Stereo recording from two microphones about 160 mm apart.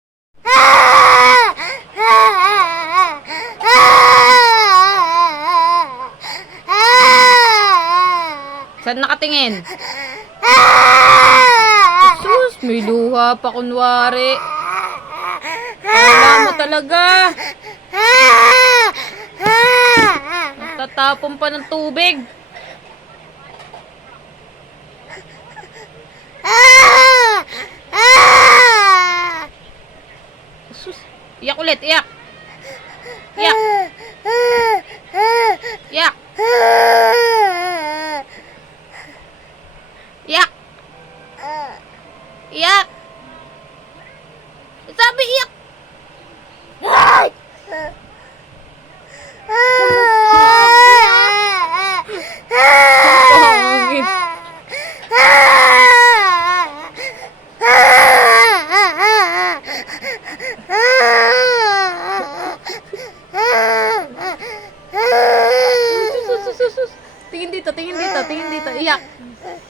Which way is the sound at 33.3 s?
5° left (ahead or behind).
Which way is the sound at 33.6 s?
20° left (ahead or behind).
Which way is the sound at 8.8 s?
5° left (ahead or behind).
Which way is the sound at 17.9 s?
20° left (ahead or behind).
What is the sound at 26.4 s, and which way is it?
Baby cry, 20° left (ahead or behind).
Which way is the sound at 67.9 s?
15° left (ahead or behind).